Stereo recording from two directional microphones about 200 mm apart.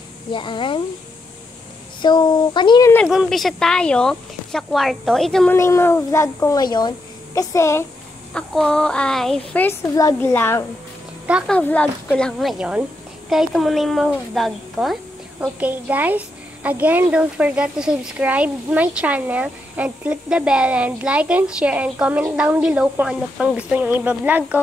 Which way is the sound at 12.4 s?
5° right (ahead or behind).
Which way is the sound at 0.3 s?
25° left (ahead or behind).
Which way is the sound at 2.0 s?
20° left (ahead or behind).